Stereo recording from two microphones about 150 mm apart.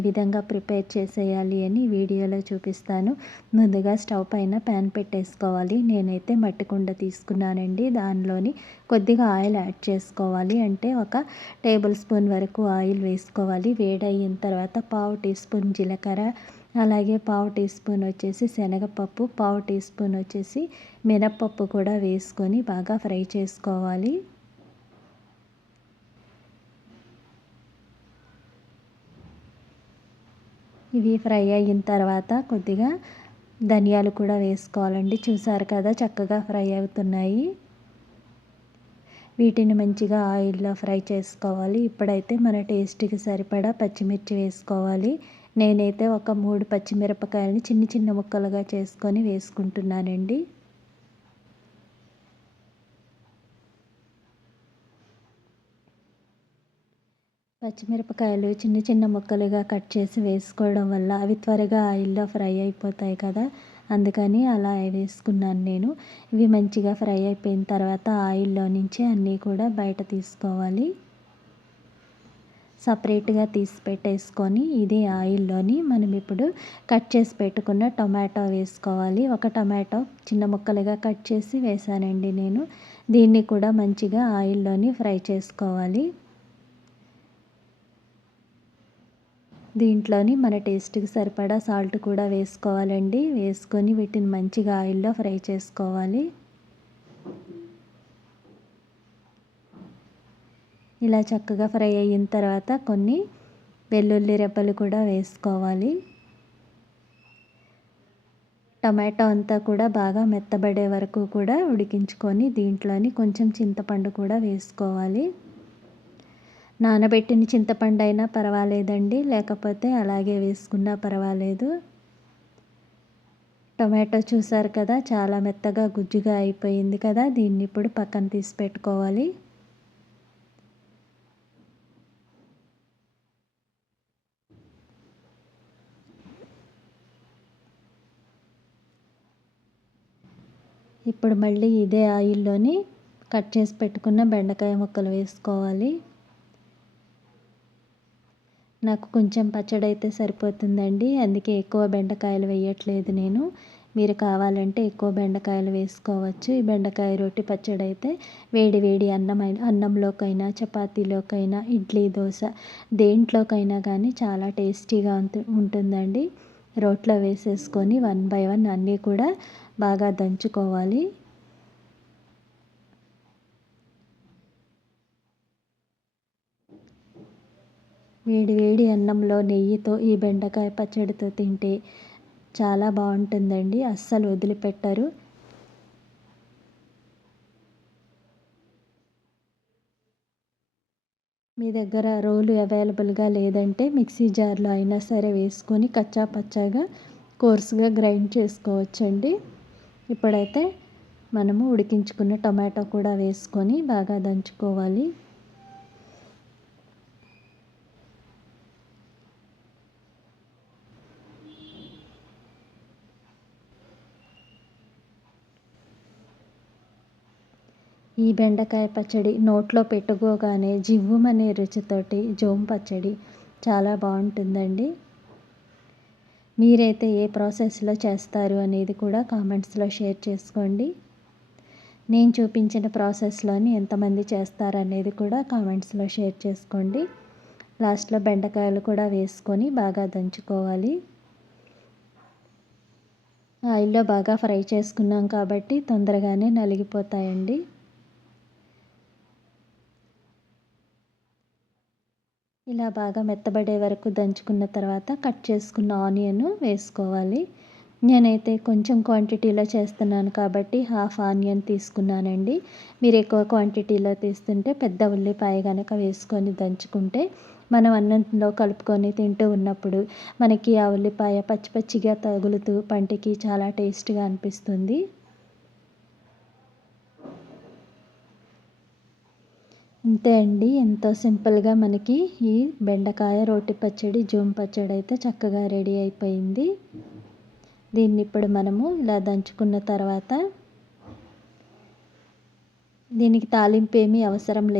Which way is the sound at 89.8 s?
20° left (ahead or behind).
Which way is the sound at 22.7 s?
25° left (ahead or behind).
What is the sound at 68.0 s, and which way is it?
A woman's voice, 25° left (ahead or behind).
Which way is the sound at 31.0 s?
20° left (ahead or behind).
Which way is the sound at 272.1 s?
20° left (ahead or behind).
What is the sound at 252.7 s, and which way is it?
A woman's voice, 20° left (ahead or behind).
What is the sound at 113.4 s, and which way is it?
A woman's voice, 25° left (ahead or behind).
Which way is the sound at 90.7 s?
25° left (ahead or behind).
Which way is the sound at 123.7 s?
20° left (ahead or behind).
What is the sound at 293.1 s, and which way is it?
A woman's voice, 25° left (ahead or behind).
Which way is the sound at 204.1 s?
25° left (ahead or behind).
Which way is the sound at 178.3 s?
25° left (ahead or behind).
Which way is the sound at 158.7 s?
25° left (ahead or behind).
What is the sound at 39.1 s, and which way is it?
A woman's voice, 20° left (ahead or behind).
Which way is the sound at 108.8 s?
25° left (ahead or behind).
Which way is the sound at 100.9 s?
20° left (ahead or behind).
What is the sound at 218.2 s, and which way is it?
A woman's voice, 25° left (ahead or behind).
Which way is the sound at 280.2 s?
25° left (ahead or behind).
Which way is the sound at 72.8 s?
25° left (ahead or behind).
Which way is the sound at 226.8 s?
25° left (ahead or behind).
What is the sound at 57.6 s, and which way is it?
A woman's voice, 25° left (ahead or behind).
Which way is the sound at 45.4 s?
25° left (ahead or behind).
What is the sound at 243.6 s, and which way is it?
A woman's voice, 25° left (ahead or behind).